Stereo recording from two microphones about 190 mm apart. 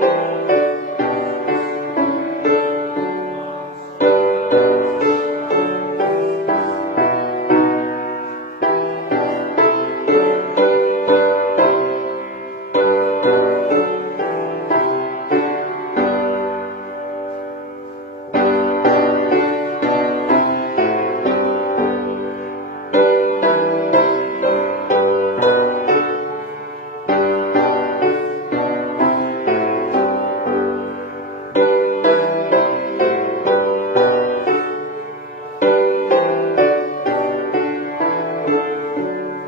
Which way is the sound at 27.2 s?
45° left (ahead or behind).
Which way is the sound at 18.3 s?
45° left (ahead or behind).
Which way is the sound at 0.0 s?
45° left (ahead or behind).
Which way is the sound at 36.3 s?
45° left (ahead or behind).